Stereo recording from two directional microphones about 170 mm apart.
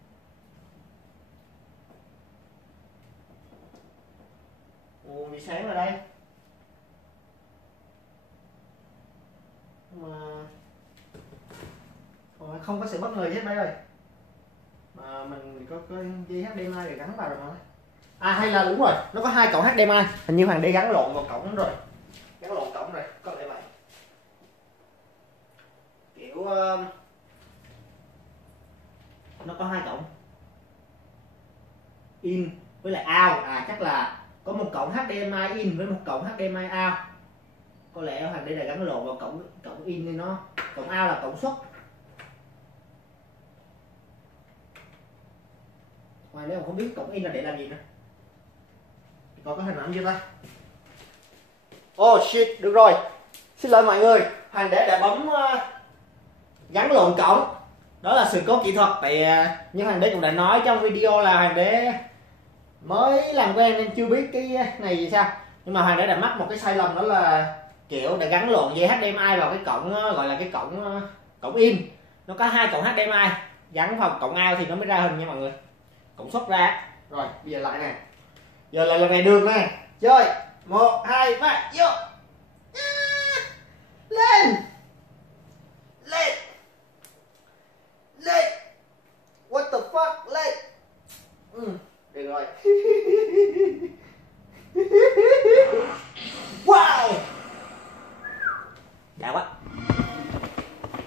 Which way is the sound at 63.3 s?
30° right (ahead or behind).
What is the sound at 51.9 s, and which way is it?
Speech, 25° right (ahead or behind).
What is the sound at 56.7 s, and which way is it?
Speech, 30° right (ahead or behind).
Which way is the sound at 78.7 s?
25° right (ahead or behind).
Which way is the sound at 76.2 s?
30° right (ahead or behind).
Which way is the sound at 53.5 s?
30° right (ahead or behind).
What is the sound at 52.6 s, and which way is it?
Speech, 10° right (ahead or behind).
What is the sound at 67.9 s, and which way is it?
Speech, 30° right (ahead or behind).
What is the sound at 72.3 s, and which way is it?
Speech, 30° right (ahead or behind).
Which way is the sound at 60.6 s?
25° right (ahead or behind).